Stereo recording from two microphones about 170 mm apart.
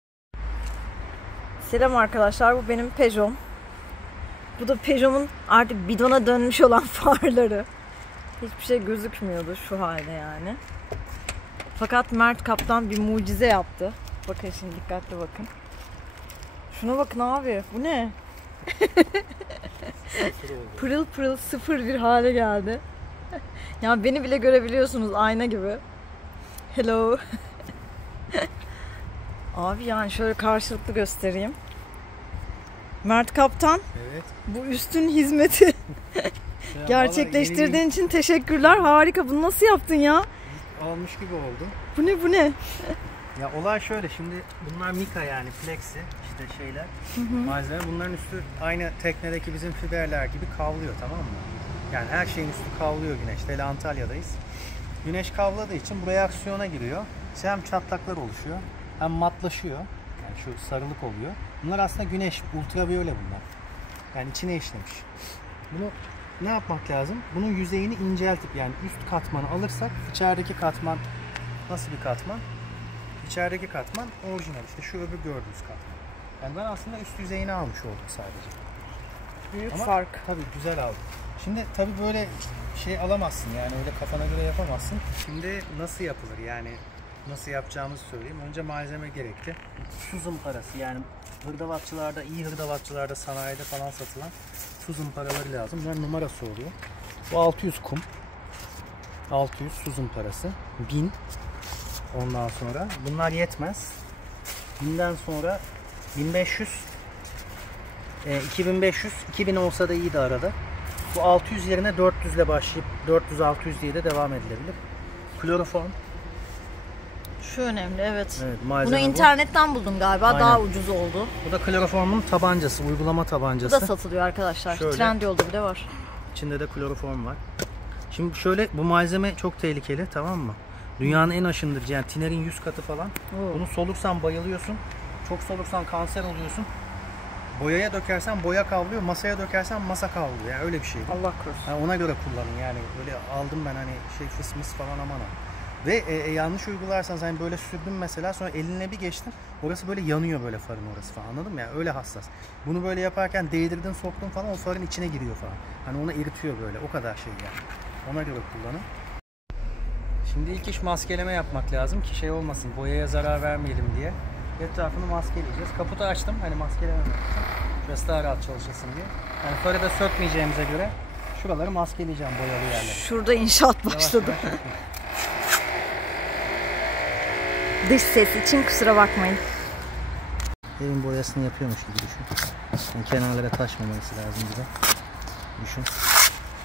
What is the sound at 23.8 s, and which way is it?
Speech, centre (ahead or behind).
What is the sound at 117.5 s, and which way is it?
Speech, centre (ahead or behind).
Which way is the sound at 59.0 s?
30° left (ahead or behind).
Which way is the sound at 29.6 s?
5° left (ahead or behind).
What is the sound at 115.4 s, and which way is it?
Speech, 10° left (ahead or behind).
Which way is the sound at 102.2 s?
20° left (ahead or behind).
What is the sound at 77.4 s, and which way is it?
Speech, 10° left (ahead or behind).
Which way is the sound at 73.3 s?
Centre (ahead or behind).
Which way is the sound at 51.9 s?
Centre (ahead or behind).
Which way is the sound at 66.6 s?
45° left (ahead or behind).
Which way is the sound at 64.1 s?
50° left (ahead or behind).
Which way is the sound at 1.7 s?
Centre (ahead or behind).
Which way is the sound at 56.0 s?
20° right (ahead or behind).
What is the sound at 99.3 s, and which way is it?
Speech, 35° left (ahead or behind).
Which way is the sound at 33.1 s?
5° left (ahead or behind).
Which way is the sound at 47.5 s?
15° left (ahead or behind).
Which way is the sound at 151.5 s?
5° left (ahead or behind).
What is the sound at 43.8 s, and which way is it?
Speech, 10° right (ahead or behind).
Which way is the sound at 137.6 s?
5° right (ahead or behind).